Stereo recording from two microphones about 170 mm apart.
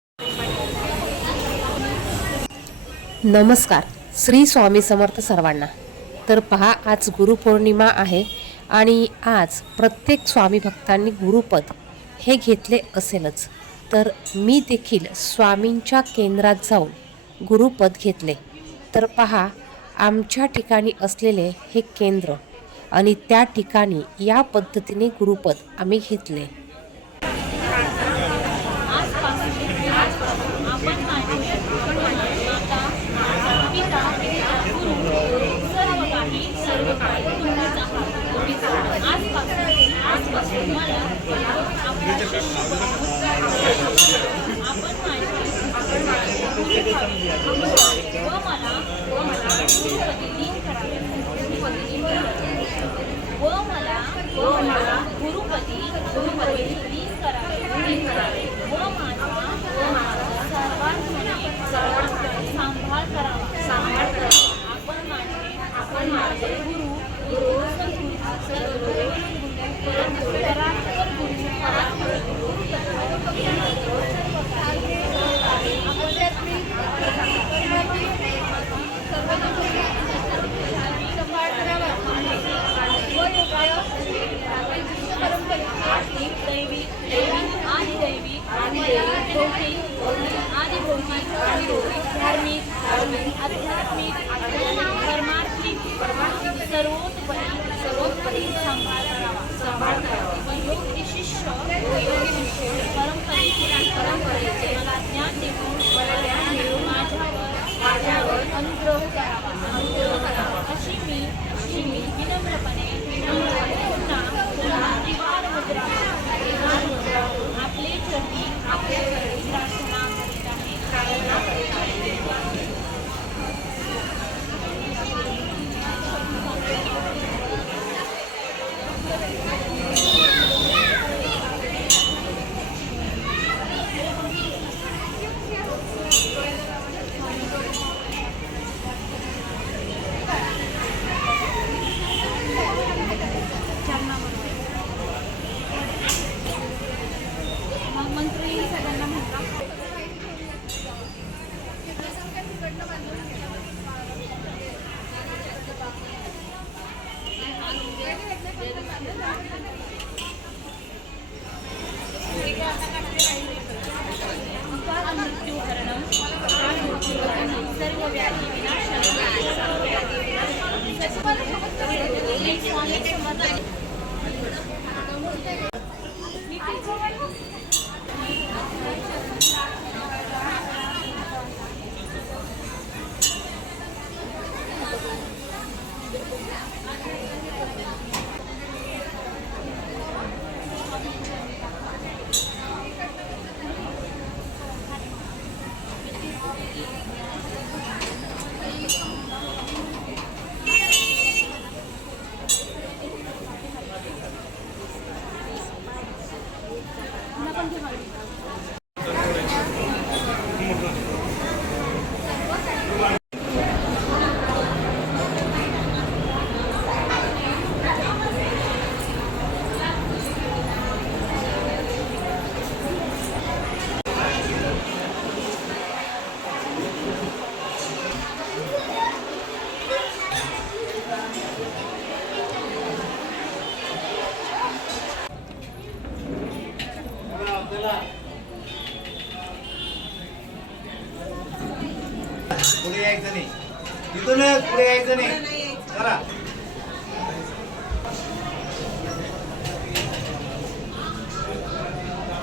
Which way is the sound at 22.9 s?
70° right (ahead or behind).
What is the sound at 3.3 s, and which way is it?
A woman's voice, 75° right (ahead or behind).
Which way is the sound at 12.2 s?
75° right (ahead or behind).